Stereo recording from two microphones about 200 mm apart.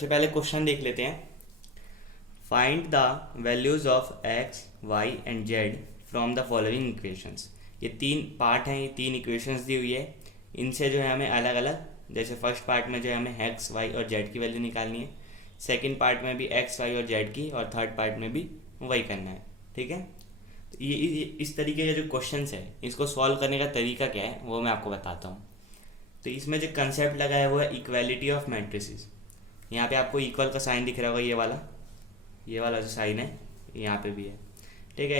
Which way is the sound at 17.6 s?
35° left (ahead or behind).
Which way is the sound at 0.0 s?
35° left (ahead or behind).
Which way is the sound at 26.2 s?
40° left (ahead or behind).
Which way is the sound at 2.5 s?
45° left (ahead or behind).